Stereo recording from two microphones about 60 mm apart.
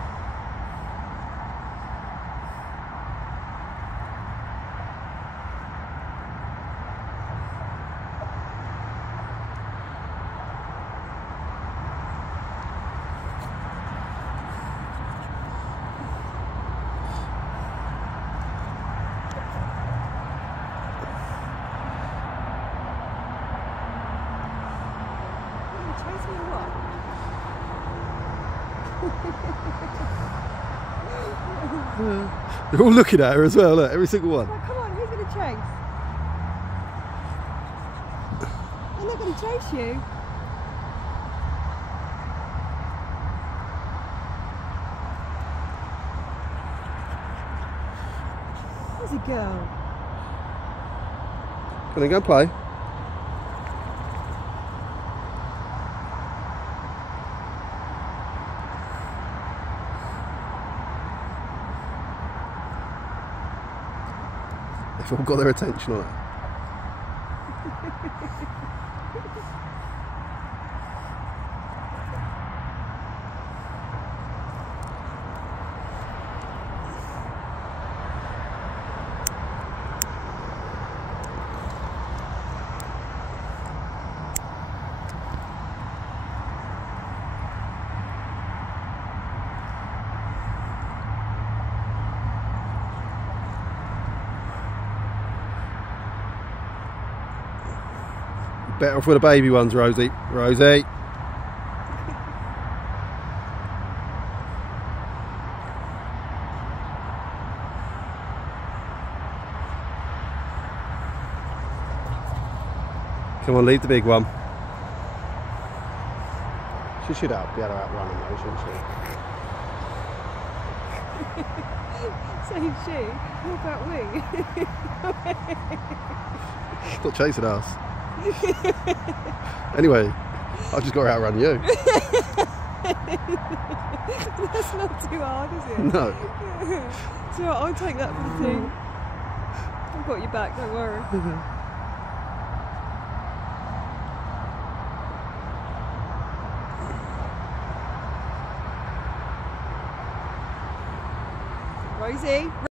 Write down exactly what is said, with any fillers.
They're all looking at her as well, look, every single one. Like, come on, who's going to chase? They're not going to chase you. There's a girl. Can I go play? They've all got their attention on it. Better off with the baby ones, Rosie. Rosie. Come on, leave the big one. She should out, be able to outrun him though, shouldn't she? Same she. What about we? Stop chasing us. Anyway, I've just got to outrun you. That's not too hard, is it? No. So I'll take that for the team. I've got your back, don't worry. Rosie?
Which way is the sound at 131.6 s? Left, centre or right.
Centre.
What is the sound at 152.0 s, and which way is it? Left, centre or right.
Speech, centre.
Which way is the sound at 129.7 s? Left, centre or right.
Left.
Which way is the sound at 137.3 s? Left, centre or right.
Centre.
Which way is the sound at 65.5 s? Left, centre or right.
Left.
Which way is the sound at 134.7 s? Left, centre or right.
Right.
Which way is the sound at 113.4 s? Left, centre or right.
Left.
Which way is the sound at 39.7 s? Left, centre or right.
Left.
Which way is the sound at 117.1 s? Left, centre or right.
Centre.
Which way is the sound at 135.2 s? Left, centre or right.
Right.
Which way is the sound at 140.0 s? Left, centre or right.
Centre.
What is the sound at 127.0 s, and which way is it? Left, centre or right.
Speech, centre.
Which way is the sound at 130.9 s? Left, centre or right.
Centre.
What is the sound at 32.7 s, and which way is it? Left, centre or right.
Speech, centre.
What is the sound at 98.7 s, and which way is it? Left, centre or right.
Speech, left.